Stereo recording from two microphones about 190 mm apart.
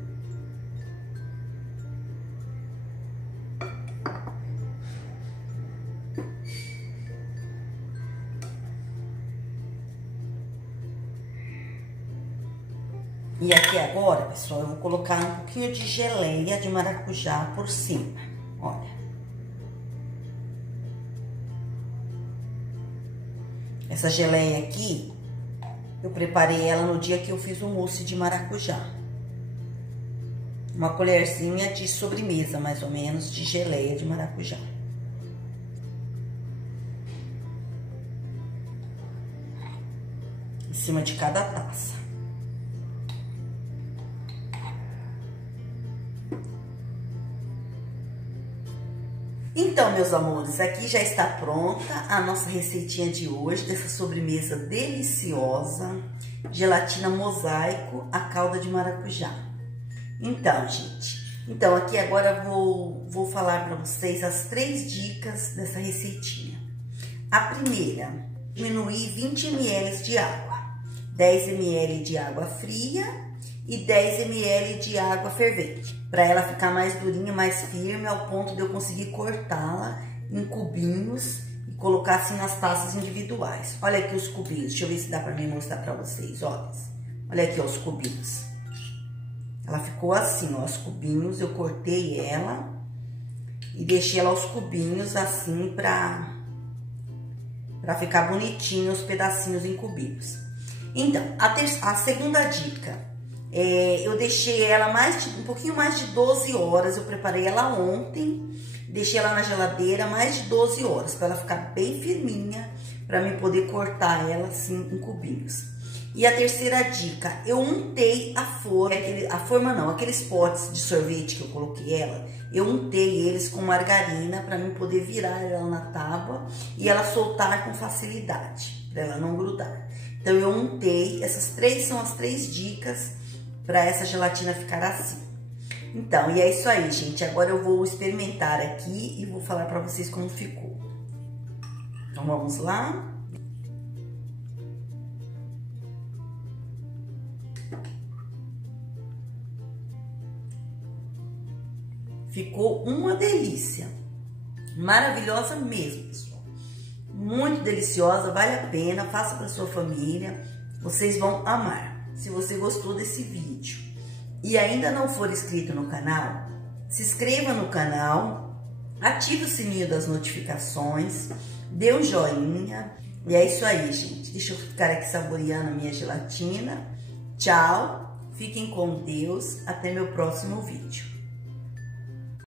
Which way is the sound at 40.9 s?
25° right (ahead or behind).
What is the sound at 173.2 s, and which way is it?
A man's voice, 15° right (ahead or behind).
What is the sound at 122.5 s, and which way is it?
A woman's voice, 15° right (ahead or behind).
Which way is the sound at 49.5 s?
15° right (ahead or behind).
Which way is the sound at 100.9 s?
15° right (ahead or behind).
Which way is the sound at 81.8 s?
15° right (ahead or behind).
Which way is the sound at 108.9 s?
15° right (ahead or behind).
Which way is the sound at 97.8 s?
15° right (ahead or behind).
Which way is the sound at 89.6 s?
15° right (ahead or behind).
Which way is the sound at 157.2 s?
15° right (ahead or behind).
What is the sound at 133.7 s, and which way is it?
A woman's voice, 15° right (ahead or behind).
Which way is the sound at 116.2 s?
15° right (ahead or behind).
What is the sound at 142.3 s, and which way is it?
Speech, 15° right (ahead or behind).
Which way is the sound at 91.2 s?
15° right (ahead or behind).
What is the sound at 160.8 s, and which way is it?
A man's voice, 15° right (ahead or behind).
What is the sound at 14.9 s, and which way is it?
Speech, 25° right (ahead or behind).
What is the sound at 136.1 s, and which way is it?
A woman's voice, 15° right (ahead or behind).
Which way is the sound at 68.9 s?
15° right (ahead or behind).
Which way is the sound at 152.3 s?
15° right (ahead or behind).